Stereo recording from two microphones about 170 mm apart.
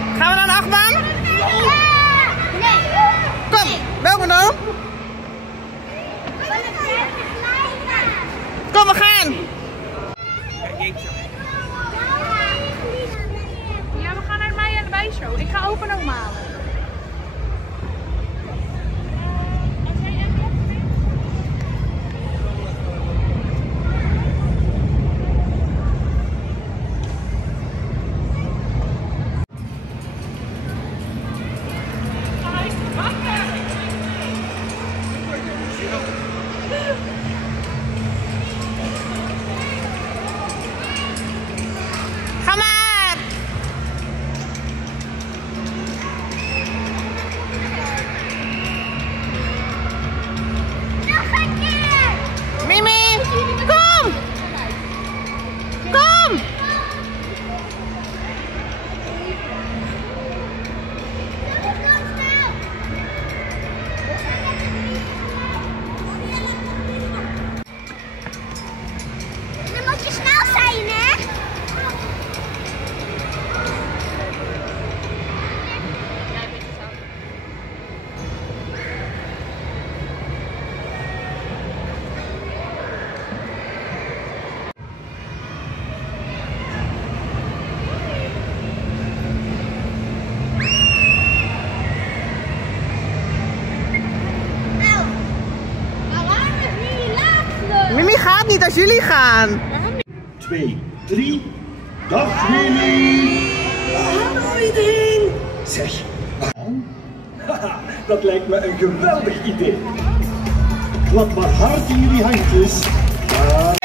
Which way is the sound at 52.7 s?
25° left (ahead or behind).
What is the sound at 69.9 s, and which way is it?
Children playing, 20° left (ahead or behind).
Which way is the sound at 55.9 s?
30° left (ahead or behind).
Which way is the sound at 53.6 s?
25° left (ahead or behind).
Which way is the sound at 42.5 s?
20° left (ahead or behind).